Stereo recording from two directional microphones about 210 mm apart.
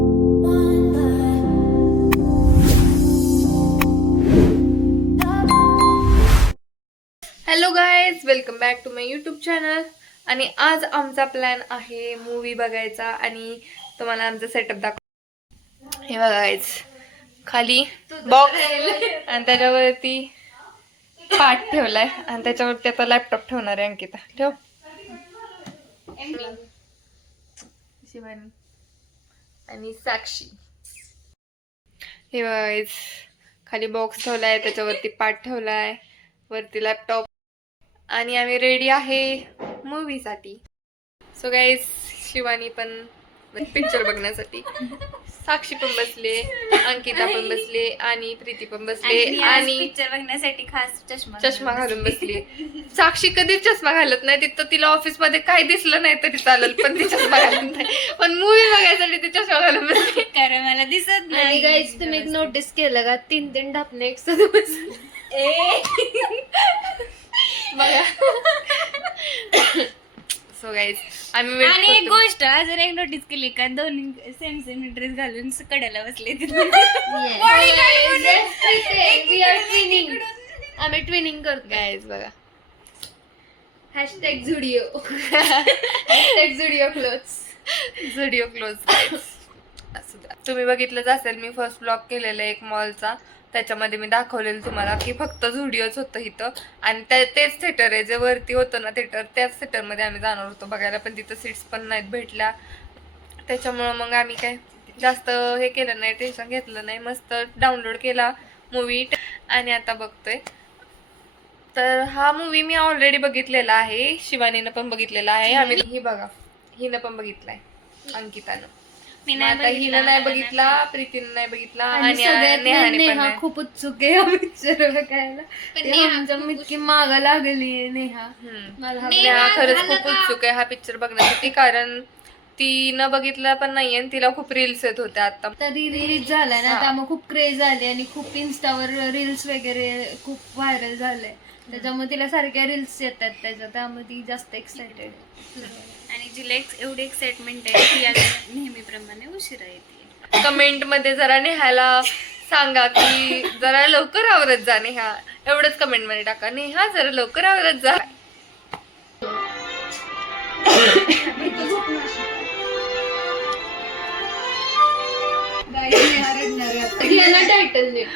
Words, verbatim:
Hello guys, welcome back to my YouTube channel. आणि आज आमचा प्लॅन आहे मूवी बघायचा आणि तुम्हाला आमचा सेटअप दाखव. हे बघा गाईज, खाली बॉक्स आणि त्याच्यावरती पाट ठेवलाय आणि त्याच्यावरती आता लॅपटॉप ठेवणार आहे. अंकिता ठेव. शिवानी आणि साक्षी. हे बघा गाईज, खाली बॉक्स ठेवलाय, त्याच्यावरती पाट ठेवलाय, वरती लॅपटॉप आणि आम्ही रेडी आहे मूवीसाठी. सो गाईज, शिवानी पण पिक्चर बघण्यासाठी, साक्षी पण बसले, अंकिता पण बसले आणि प्रीती पण बसले आणि पिक्चर बघण्यासाठी खास चष्मा चष्मा घालून बसली. साक्षी कधीच चष्मा घालत नाही, तिथं तिला ऑफिस मध्ये काही दिसलं नाही तरी चालेल, पण ती चष्मा घालत नाही, पण मूवी बघायसाठी ती चष्मा घालून बसली कारण मला दिसत नाही. गाईज, तुम्ही एक नोटीस केलं का, तीन तीन ढापणे एक बघा. सो गाईज, आम्ही आणि एक गोष्ट अजून एक नोटीस केली का, दोन सेम सेम ड्रेस घालून कड्याला बसले. आम्ही ट्विनिंग करतो गाईज. बघा, hashtag Zudio, hashtag Zudio clothes, Zudio clothes. असू द्या. तुम्ही बघितलंच असेल, मी फर्स्ट ब्लॉग केलेला एक मॉलचा, त्याच्यामध्ये मी दाखवलेलं तुम्हाला की फक्त झुडिओच होतं इथं आणि त्या तेच थिएटर आहे जे वरती होतं ना थिएटर, त्याच थिएटरमध्ये आम्ही जाणार होतो बघायला, पण तिथं सीट्स पण नाहीत भेटल्या. त्याच्यामुळं मग आम्ही काय जास्त हे केलं नाही, टेन्शन घेतलं नाही, मस्त डाउनलोड केला मूवी आणि आता बघतोय. तर हा मूवी मी ऑलरेडी बघितलेला आहे, शिवानीनं पण बघितलेला आहे, आम्ही ही बघा हिनं पण बघितलाय, अंकितानं. आता हिनं नाही बघितला, प्रीतीनं नाही बघितला आणि नेहा खूप उत्सुक आहे पिक्चर बघायला. इतकी माग लागली नेहा, नेहा खरंच खूप उत्सुक आहे हा पिक्चर बघण्यासाठी, कारण ती न बघितला पण नाहीये आणि तिला खूप रील्स येत होत्या. आता तरी रिलीज झालाय ना, त्यामुळे खूप क्रेज आली आणि खूप इन्स्टावर रील्स वगैरे खूप व्हायरल झालंय, त्याच्यामुळे तिला सारख्या रील्स येतात त्याच्या, त्यामुळे ती जास्त एक्साइटेड. आणि जिला एवढी एक्साइटमेंट आहे ती नेहमीप्रमाणे उशिरा येते. कमेंट मध्ये जरा नेहाला सांगा की जरा लवकर आवरत जा नेहा, एवढंच कमेंट मध्ये टाका, नेहा जरा लवकर आवरत जा. टायटल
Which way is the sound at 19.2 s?
5° right (ahead or behind).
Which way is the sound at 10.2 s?
Centre (ahead or behind).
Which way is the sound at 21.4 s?
5° right (ahead or behind).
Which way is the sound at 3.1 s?
Centre (ahead or behind).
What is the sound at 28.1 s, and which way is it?
Speech, 5° right (ahead or behind).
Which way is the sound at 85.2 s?
10° left (ahead or behind).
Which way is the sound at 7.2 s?
Centre (ahead or behind).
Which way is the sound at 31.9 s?
Centre (ahead or behind).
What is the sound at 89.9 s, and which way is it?
A woman's voice, 5° left (ahead or behind).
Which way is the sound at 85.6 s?
30° left (ahead or behind).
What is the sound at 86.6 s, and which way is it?
A woman's voice, 15° right (ahead or behind).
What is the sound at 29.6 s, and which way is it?
A woman's voice, 10° left (ahead or behind).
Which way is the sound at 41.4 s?
25° left (ahead or behind).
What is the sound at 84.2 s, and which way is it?
A woman's voice, 35° right (ahead or behind).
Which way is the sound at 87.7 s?
Centre (ahead or behind).